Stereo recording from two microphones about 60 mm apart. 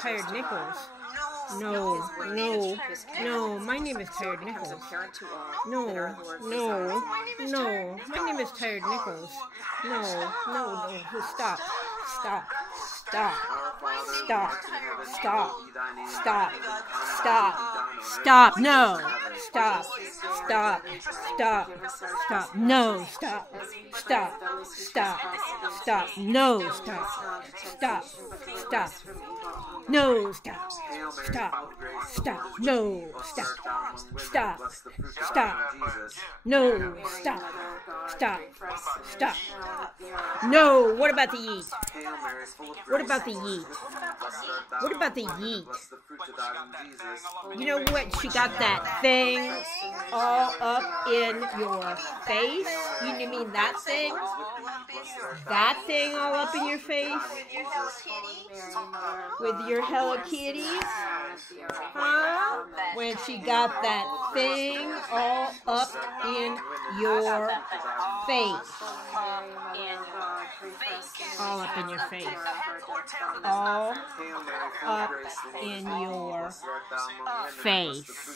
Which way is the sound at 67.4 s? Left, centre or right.
Right.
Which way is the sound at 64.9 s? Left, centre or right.
Right.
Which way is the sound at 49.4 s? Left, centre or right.
Right.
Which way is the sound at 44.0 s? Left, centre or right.
Right.